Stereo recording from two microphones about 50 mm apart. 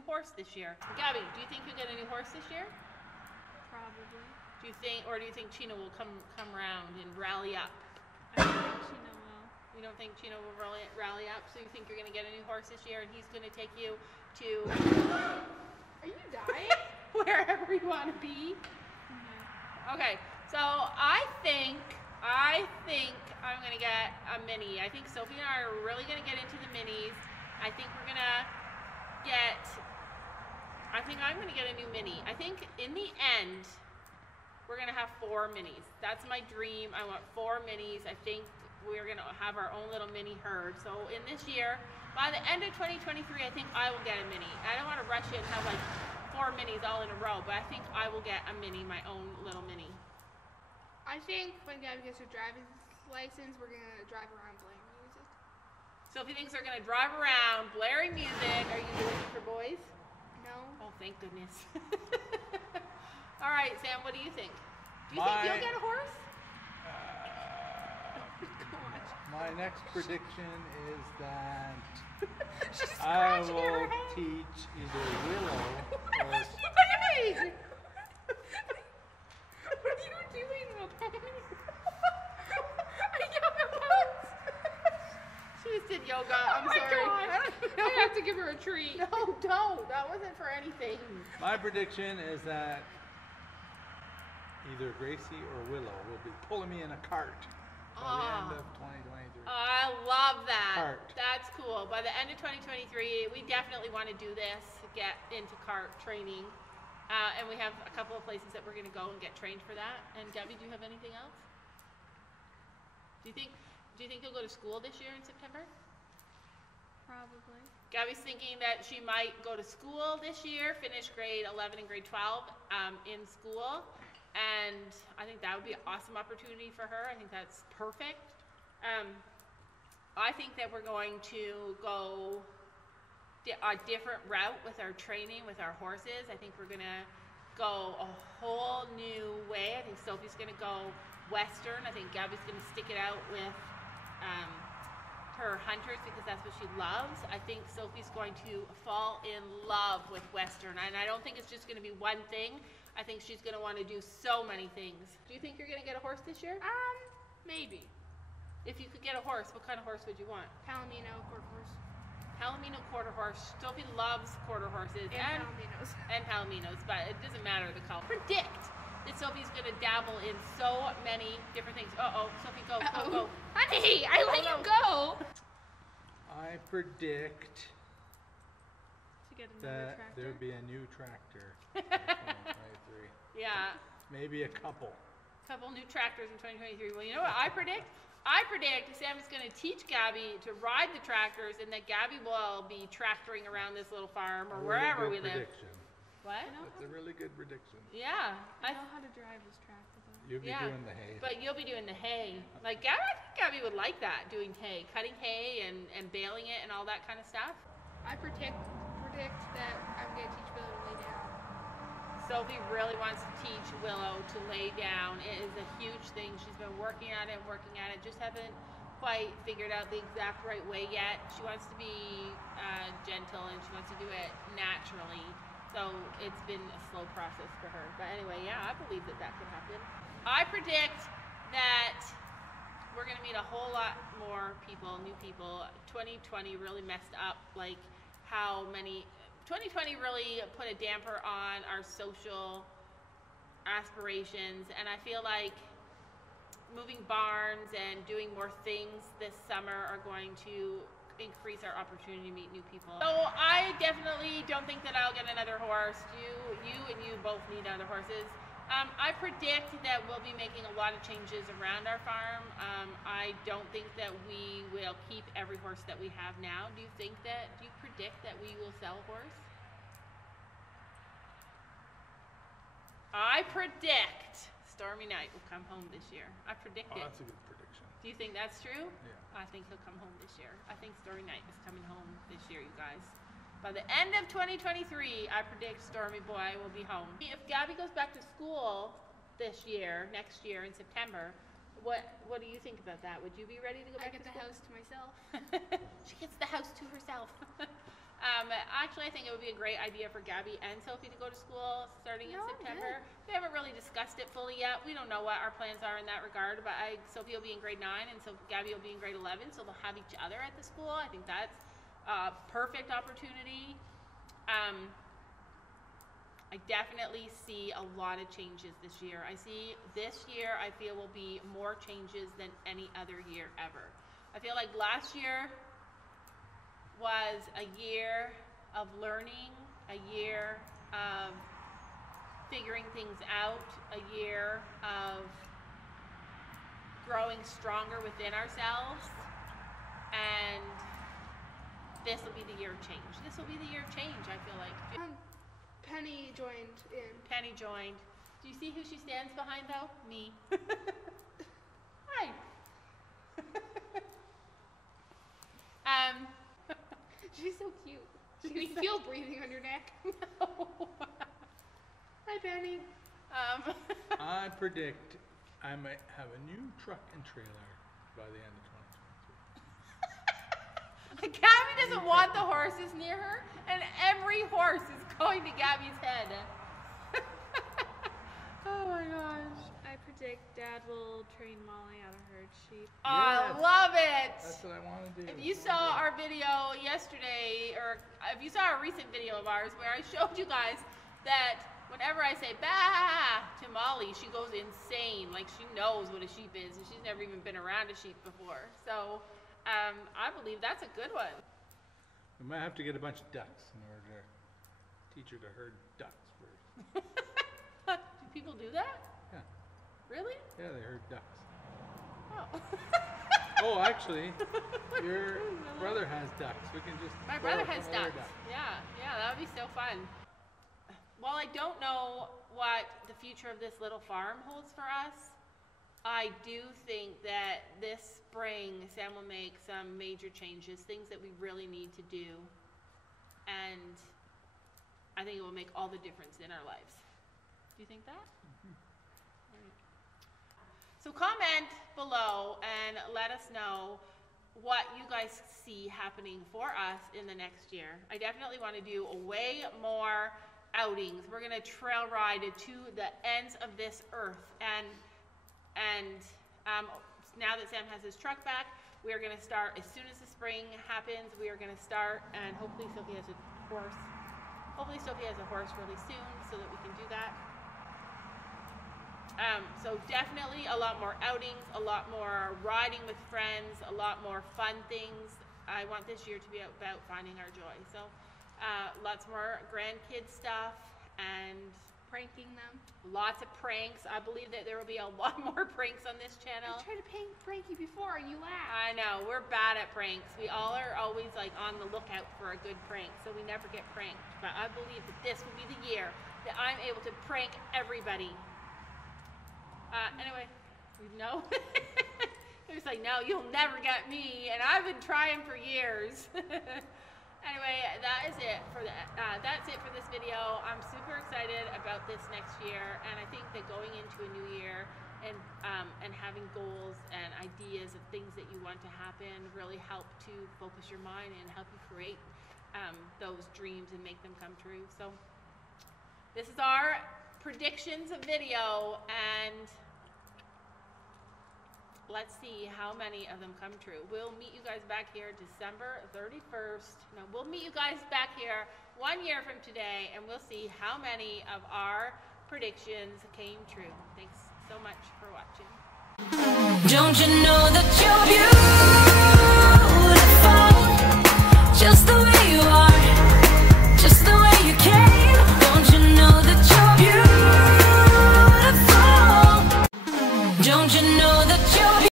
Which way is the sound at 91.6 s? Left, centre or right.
Centre.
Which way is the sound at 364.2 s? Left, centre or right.
Centre.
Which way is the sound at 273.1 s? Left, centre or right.
Centre.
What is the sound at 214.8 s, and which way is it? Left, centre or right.
A woman's voice, centre.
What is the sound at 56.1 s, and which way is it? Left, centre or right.
A woman's voice, centre.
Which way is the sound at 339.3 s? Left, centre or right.
Right.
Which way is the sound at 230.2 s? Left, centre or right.
Centre.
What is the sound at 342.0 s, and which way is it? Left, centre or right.
A woman's voice, centre.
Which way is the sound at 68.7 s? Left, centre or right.
Right.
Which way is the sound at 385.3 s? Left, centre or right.
Centre.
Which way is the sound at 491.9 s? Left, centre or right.
Centre.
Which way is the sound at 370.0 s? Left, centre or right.
Centre.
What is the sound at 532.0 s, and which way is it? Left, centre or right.
A woman's voice, centre.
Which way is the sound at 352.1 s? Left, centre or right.
Centre.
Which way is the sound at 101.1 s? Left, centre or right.
Centre.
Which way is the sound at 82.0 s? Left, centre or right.
Centre.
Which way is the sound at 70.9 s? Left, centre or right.
Right.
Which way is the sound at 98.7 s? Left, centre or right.
Centre.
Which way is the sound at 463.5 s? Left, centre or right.
Right.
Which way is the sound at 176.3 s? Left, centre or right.
Centre.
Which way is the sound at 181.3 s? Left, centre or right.
Centre.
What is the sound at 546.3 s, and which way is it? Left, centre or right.
Music, centre.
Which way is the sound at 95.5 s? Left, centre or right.
Right.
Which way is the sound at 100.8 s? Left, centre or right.
Centre.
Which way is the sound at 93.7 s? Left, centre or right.
Right.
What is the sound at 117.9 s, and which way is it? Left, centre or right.
A woman's voice, centre.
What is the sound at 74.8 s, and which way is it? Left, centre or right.
Speech, centre.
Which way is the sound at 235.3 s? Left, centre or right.
Centre.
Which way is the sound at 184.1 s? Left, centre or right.
Centre.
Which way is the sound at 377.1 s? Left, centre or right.
Centre.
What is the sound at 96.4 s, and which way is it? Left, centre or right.
Speech, centre.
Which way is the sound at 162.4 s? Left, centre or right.
Centre.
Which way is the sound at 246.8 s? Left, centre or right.
Centre.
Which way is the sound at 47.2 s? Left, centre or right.
Centre.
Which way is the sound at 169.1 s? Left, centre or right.
Centre.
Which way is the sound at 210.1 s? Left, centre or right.
Right.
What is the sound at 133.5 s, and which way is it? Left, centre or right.
A woman's voice, centre.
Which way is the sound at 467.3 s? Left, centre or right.
Right.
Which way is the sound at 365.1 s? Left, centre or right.
Centre.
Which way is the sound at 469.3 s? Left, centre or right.
Centre.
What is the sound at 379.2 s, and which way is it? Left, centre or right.
A woman's voice, centre.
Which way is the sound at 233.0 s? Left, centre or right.
Centre.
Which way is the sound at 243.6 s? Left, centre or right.
Centre.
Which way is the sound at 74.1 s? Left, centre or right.
Centre.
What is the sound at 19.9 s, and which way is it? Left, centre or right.
A woman's voice, centre.